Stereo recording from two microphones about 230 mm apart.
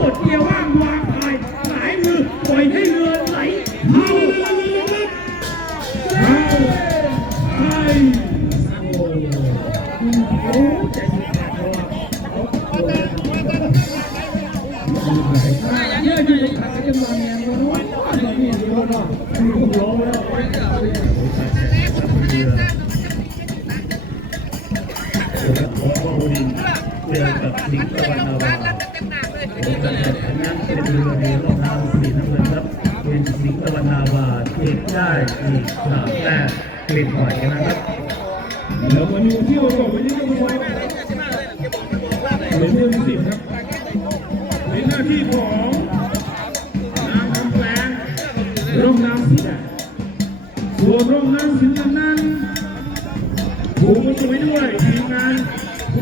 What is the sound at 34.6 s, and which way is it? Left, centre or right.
Speech, left.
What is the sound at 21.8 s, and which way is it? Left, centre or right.
Music, left.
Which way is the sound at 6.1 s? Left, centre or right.
Left.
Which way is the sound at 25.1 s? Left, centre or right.
Left.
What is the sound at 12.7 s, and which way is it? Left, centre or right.
Music, left.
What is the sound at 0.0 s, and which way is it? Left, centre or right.
Music, left.